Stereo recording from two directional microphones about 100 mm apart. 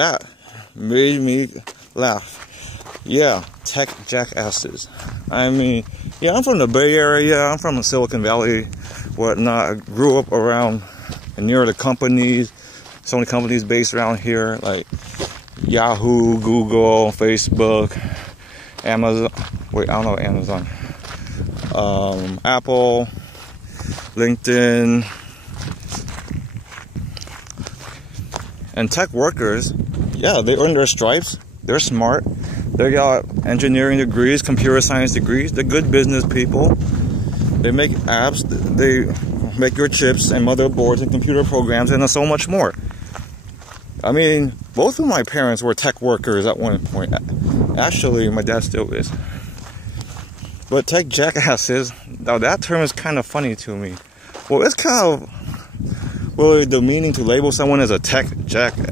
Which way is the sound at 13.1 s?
25° left (ahead or behind).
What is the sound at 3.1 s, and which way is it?
Speech, 60° left (ahead or behind).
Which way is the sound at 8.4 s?
30° left (ahead or behind).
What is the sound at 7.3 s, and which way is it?
Speech, 35° left (ahead or behind).